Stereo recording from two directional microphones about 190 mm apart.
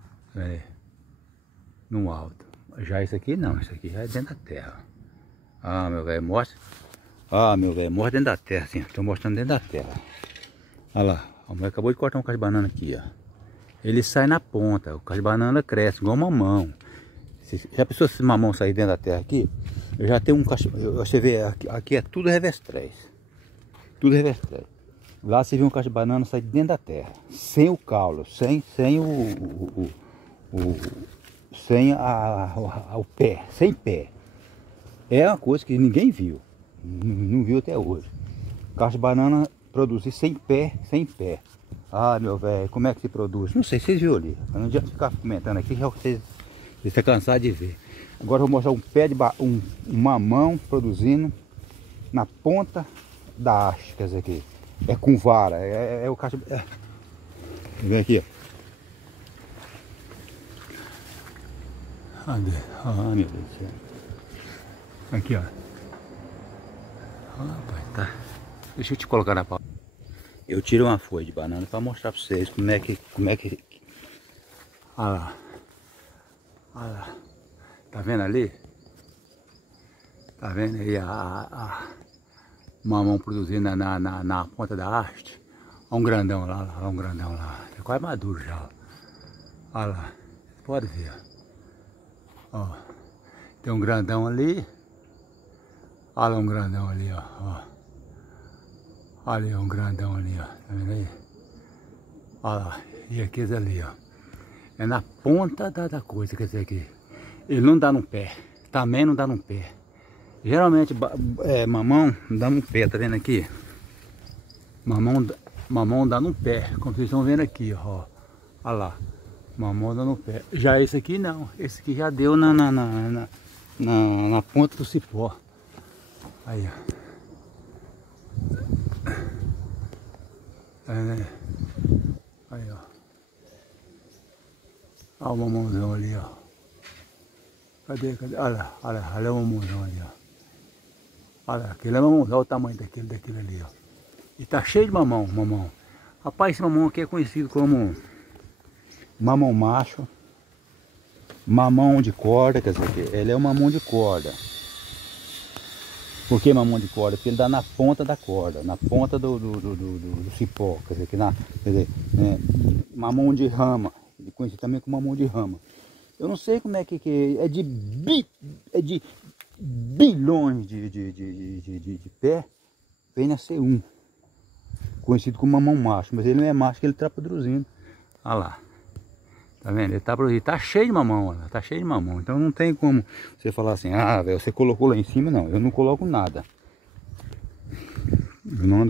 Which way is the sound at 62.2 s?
15° left (ahead or behind).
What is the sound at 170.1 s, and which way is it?
Speech, 20° right (ahead or behind).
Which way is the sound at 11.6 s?
15° left (ahead or behind).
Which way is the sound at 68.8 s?
20° left (ahead or behind).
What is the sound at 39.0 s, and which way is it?
Speech, 25° right (ahead or behind).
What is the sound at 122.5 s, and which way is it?
Speech, 10° left (ahead or behind).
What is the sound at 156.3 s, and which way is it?
Speech, 30° right (ahead or behind).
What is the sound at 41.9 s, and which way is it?
Speech, 20° right (ahead or behind).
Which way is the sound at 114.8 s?
5° left (ahead or behind).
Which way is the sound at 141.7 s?
15° left (ahead or behind).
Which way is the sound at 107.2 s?
20° left (ahead or behind).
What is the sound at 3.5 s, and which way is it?
Speech, 10° left (ahead or behind).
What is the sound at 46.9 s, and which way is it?
Speech, 65° left (ahead or behind).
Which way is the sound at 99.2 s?
20° left (ahead or behind).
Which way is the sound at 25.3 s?
30° right (ahead or behind).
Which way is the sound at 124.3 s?
35° left (ahead or behind).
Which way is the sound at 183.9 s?
Centre (ahead or behind).